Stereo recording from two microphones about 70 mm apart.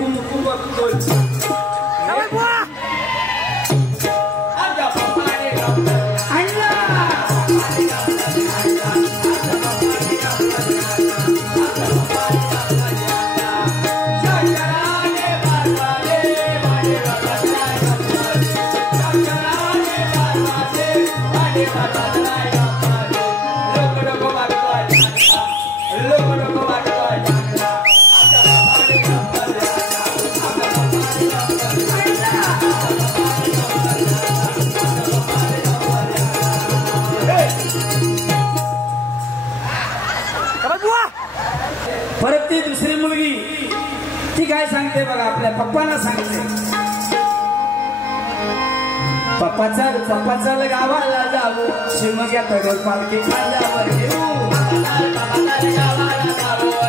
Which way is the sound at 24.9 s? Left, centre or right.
Right.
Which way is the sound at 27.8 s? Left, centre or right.
Right.